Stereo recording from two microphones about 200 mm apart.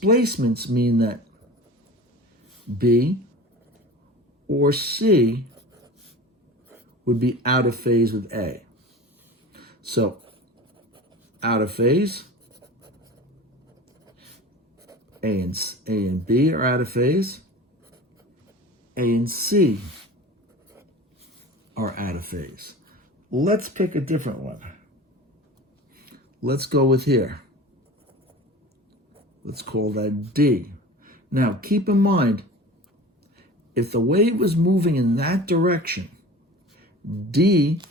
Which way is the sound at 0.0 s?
50° right (ahead or behind).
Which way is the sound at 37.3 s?
55° right (ahead or behind).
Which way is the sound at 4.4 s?
50° right (ahead or behind).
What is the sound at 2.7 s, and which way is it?
Speech, 50° right (ahead or behind).